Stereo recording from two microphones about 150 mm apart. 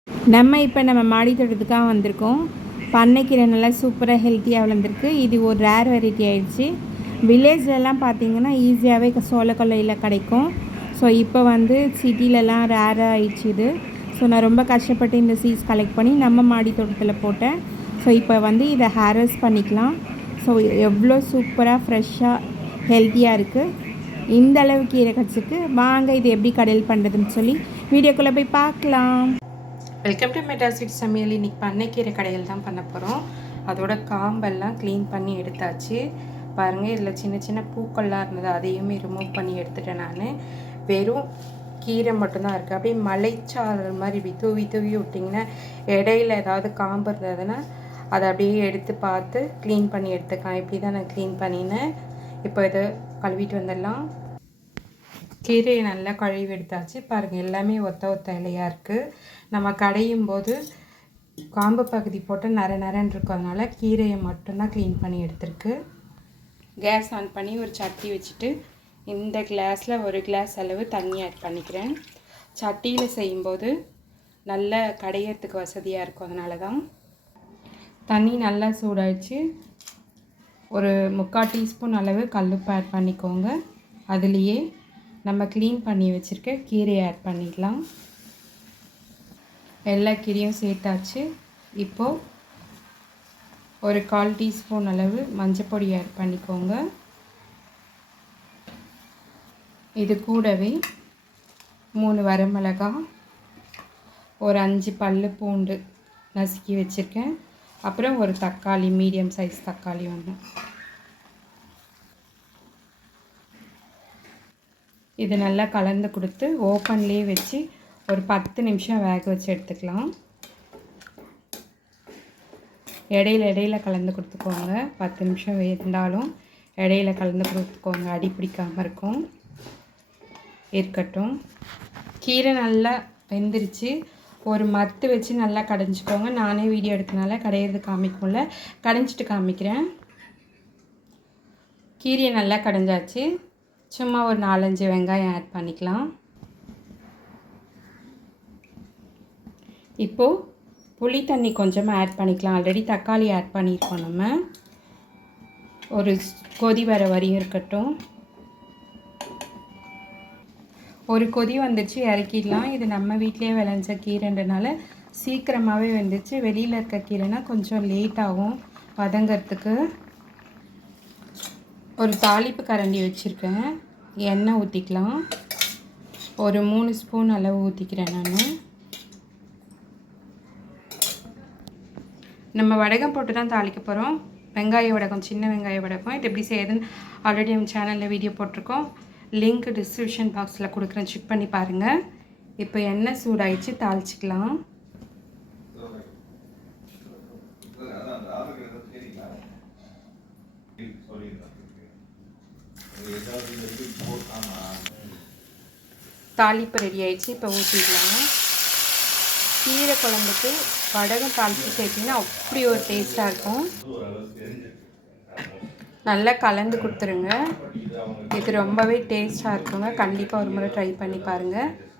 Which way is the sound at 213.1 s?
10° right (ahead or behind).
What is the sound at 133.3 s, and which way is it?
Speech, centre (ahead or behind).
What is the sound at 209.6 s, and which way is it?
Speech, 10° right (ahead or behind).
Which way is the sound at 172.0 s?
Centre (ahead or behind).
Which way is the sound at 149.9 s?
10° right (ahead or behind).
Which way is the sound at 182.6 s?
Centre (ahead or behind).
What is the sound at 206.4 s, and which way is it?
A woman's voice, 5° right (ahead or behind).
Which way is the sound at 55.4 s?
Centre (ahead or behind).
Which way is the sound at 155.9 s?
5° right (ahead or behind).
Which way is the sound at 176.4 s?
Centre (ahead or behind).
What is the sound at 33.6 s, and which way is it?
A woman's voice, centre (ahead or behind).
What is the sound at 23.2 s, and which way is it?
A woman's voice, 20° left (ahead or behind).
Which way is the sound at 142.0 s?
5° right (ahead or behind).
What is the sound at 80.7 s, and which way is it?
Speech, 10° right (ahead or behind).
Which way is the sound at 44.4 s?
5° left (ahead or behind).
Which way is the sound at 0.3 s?
15° left (ahead or behind).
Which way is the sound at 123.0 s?
5° right (ahead or behind).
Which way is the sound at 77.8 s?
10° right (ahead or behind).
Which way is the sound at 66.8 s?
5° right (ahead or behind).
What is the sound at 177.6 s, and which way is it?
Speech, 5° left (ahead or behind).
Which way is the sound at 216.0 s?
Centre (ahead or behind).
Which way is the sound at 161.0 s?
5° right (ahead or behind).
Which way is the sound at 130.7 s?
5° right (ahead or behind).